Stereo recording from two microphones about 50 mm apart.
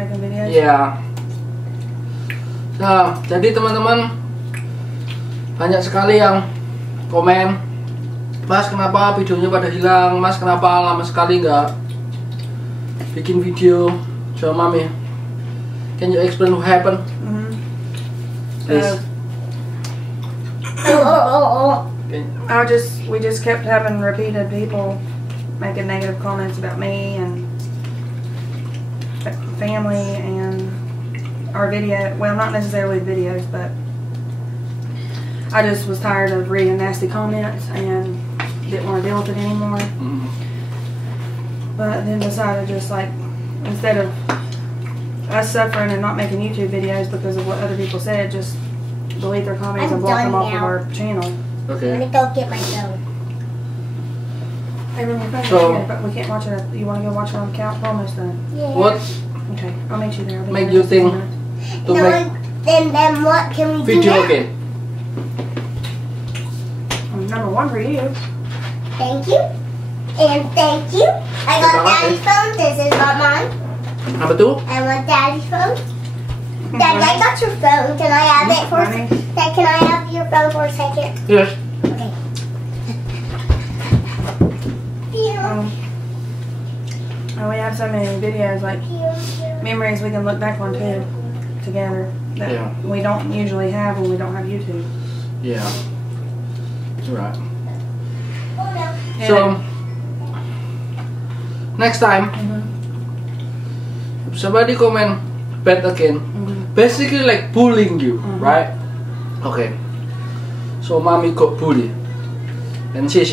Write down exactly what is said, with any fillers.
Iya. Nah, jadi teman-teman banyak sekali yang komen, Mas kenapa videonya pada hilang, Mas kenapa lama sekali nggak bikin video. So Mami, can you explain what happened? Mm-hmm. Please. Uh, I just we just kept having repeated people making negative comments about me and family and our video. Well, not necessarily videos, but I just was tired of reading nasty comments and didn't want to deal with it anymore. Mm-hmm. But then decided just like, instead of us suffering and not making YouTube videos because of what other people said, just delete their comments I'm and block them off now. of our channel. Okay. I'm gonna go get my phone. Hey, remember, so, but we can't watch it. You want to go watch it on the couch? We're almost done. Yeah. What? Okay, I'll meet you there. Make you think to no, make then, then what can we video do again? Um, number one for you. Thank you. And thank you. I got Daddy's phone. This is not mine. Number two? I want Daddy's phone. Daddy, I got your phone. Can I have it for a second? Dad, can I have your phone for a second? Yes. Okay. Um, and we have so many videos, like memories we can look back on too, together, that yeah. we don't usually have when we don't have YouTube. Yeah. Right. Yeah. So, next time, mm-hmm. if somebody comment bad again, mm-hmm. basically like bullying you, mm-hmm. right? Okay. So mommy got bullied, and she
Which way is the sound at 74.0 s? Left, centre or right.
Centre.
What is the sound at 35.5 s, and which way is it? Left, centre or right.
A woman's voice, centre.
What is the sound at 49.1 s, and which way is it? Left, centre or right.
A woman's voice, centre.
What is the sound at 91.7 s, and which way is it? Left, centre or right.
Speech, centre.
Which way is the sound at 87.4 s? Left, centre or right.
Centre.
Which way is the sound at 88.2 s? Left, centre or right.
Centre.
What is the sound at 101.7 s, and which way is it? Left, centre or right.
Speech, centre.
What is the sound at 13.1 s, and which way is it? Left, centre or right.
Speech, centre.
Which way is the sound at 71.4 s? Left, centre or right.
Centre.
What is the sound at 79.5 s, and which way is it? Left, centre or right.
A child's voice, left.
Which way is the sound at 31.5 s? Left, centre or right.
Centre.